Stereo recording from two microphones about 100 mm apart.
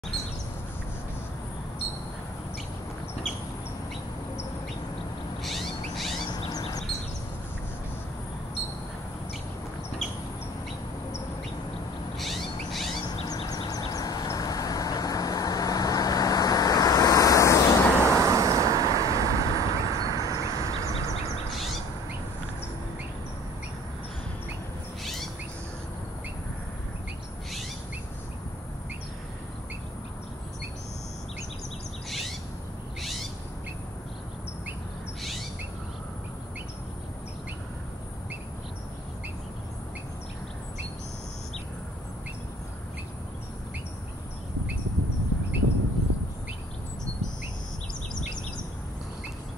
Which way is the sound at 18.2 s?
30° right (ahead or behind).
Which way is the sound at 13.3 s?
40° left (ahead or behind).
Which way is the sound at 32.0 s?
Centre (ahead or behind).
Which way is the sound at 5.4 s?
Centre (ahead or behind).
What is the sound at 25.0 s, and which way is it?
Cat, centre (ahead or behind).